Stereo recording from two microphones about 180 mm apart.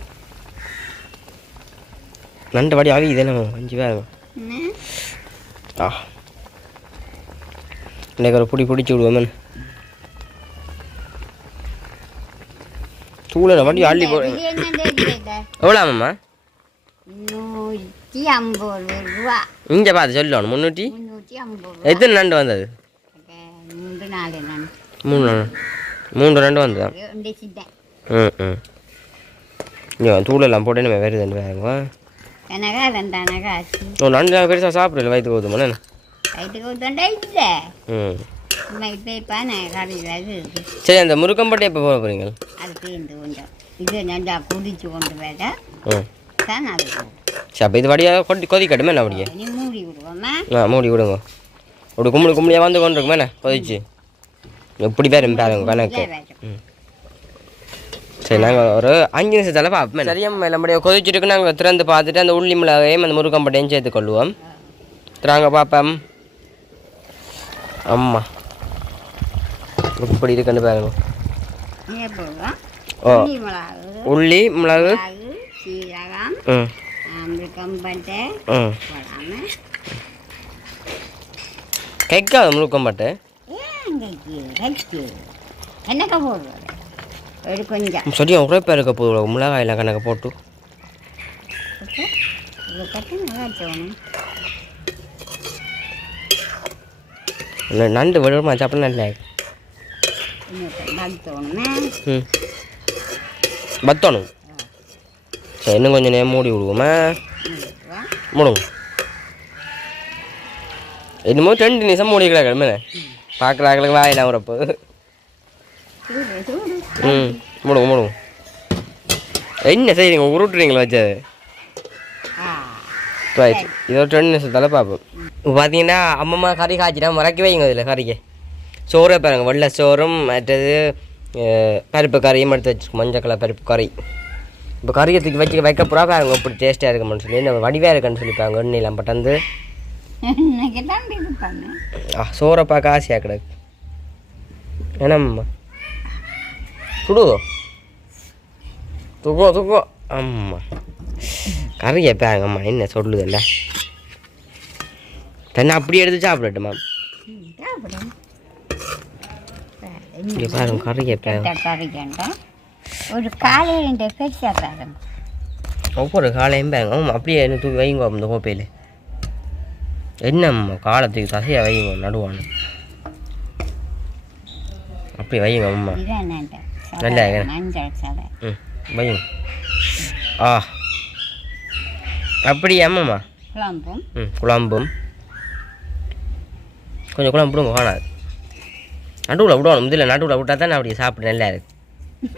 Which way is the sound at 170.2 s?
5° right (ahead or behind).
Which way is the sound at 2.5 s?
5° left (ahead or behind).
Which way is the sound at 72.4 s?
5° left (ahead or behind).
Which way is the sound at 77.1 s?
35° right (ahead or behind).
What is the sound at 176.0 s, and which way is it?
Speech, 40° right (ahead or behind).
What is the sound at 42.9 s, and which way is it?
A man's voice, centre (ahead or behind).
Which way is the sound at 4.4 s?
Centre (ahead or behind).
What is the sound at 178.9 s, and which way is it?
Speech, 5° right (ahead or behind).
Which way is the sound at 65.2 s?
Centre (ahead or behind).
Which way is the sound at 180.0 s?
Centre (ahead or behind).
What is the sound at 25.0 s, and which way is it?
A woman's voice, centre (ahead or behind).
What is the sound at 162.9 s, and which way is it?
Speech, centre (ahead or behind).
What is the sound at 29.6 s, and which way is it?
A woman's voice, 10° right (ahead or behind).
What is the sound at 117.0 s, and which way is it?
Speech, centre (ahead or behind).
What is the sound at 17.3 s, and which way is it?
Dishes, 5° right (ahead or behind).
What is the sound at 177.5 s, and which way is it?
Speech, 35° right (ahead or behind).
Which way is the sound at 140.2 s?
35° right (ahead or behind).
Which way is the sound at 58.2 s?
5° right (ahead or behind).